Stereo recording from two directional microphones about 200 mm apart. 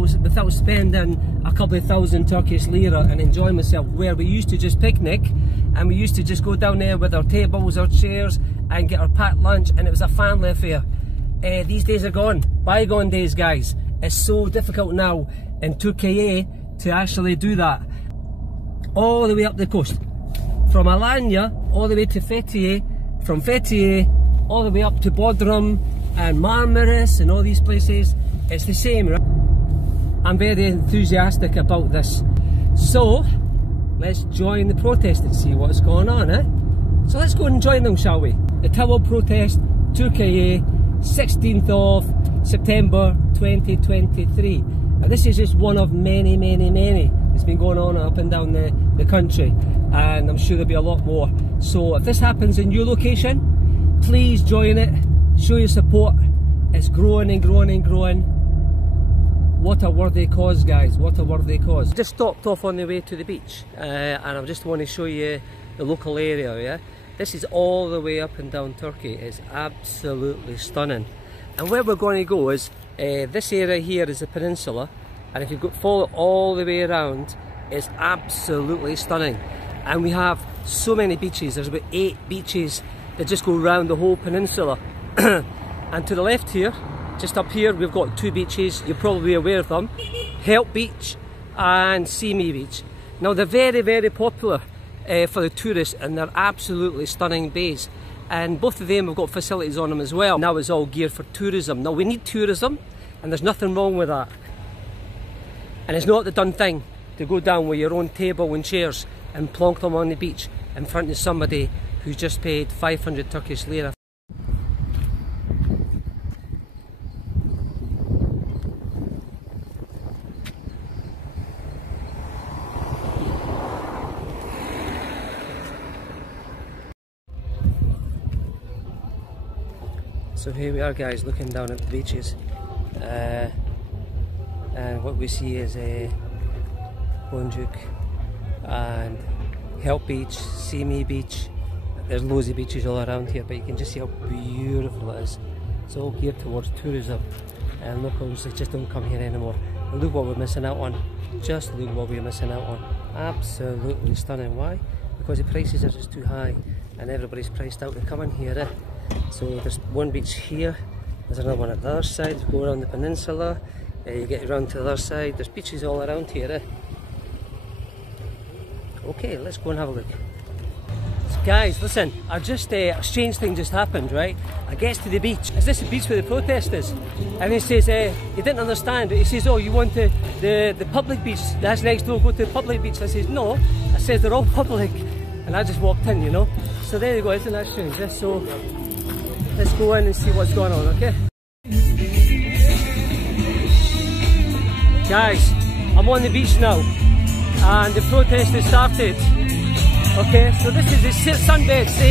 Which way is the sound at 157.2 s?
5° left (ahead or behind).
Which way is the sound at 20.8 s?
Centre (ahead or behind).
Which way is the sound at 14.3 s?
25° left (ahead or behind).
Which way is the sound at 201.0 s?
Centre (ahead or behind).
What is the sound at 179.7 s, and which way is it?
Speech, 5° right (ahead or behind).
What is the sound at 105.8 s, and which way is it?
Speech, 5° left (ahead or behind).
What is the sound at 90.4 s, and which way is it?
Speech, centre (ahead or behind).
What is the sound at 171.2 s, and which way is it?
Speech, centre (ahead or behind).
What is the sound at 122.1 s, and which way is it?
Vehicle, 35° left (ahead or behind).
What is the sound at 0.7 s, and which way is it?
Speech, 10° left (ahead or behind).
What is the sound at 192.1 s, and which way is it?
Music, 55° right (ahead or behind).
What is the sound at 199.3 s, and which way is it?
Music, 55° right (ahead or behind).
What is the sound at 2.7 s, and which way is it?
Speech, 50° left (ahead or behind).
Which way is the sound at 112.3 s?
Centre (ahead or behind).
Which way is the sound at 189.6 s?
15° right (ahead or behind).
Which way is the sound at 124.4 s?
45° right (ahead or behind).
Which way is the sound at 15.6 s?
10° left (ahead or behind).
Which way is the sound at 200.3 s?
10° right (ahead or behind).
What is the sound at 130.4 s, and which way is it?
Speech, centre (ahead or behind).